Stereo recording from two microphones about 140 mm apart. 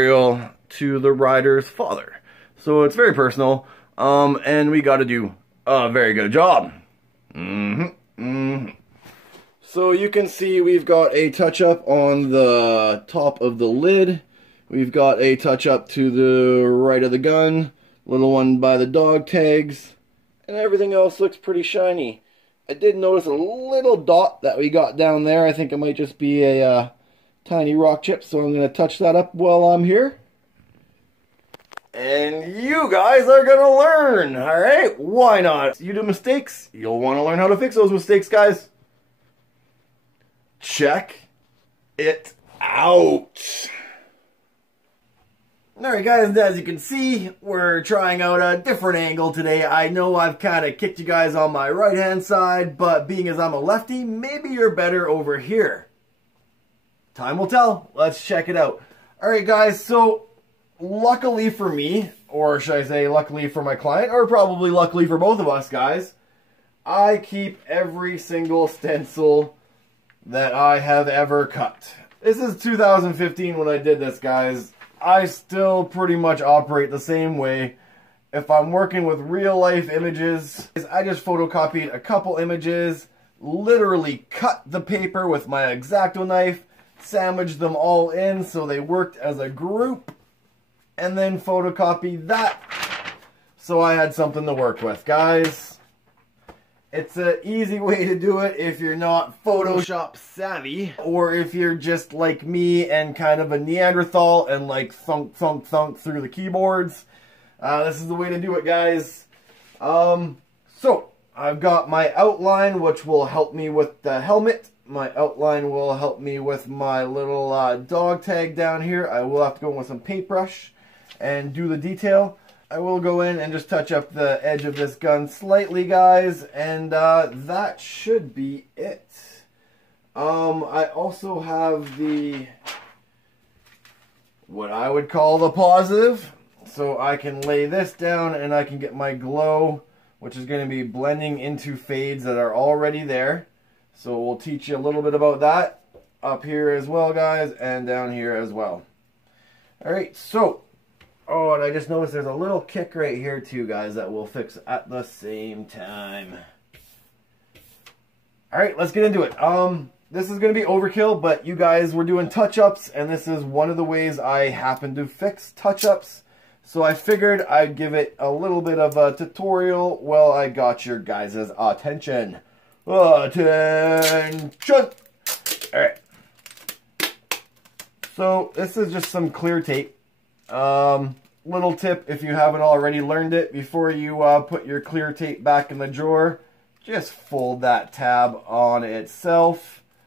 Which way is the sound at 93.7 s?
30° left (ahead or behind).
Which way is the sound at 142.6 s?
15° left (ahead or behind).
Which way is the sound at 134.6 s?
20° left (ahead or behind).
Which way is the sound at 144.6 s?
20° left (ahead or behind).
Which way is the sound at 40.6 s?
5° right (ahead or behind).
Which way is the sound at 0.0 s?
5° right (ahead or behind).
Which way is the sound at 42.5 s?
60° right (ahead or behind).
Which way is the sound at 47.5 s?
15° left (ahead or behind).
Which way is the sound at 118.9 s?
20° left (ahead or behind).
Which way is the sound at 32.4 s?
5° right (ahead or behind).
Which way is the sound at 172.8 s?
15° left (ahead or behind).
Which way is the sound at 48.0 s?
15° left (ahead or behind).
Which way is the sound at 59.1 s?
25° left (ahead or behind).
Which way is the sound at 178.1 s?
20° left (ahead or behind).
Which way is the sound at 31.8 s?
25° right (ahead or behind).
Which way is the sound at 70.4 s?
20° left (ahead or behind).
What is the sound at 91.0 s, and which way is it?
Speech, 25° left (ahead or behind).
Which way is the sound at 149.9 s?
25° left (ahead or behind).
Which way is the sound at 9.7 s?
45° right (ahead or behind).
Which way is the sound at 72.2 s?
25° left (ahead or behind).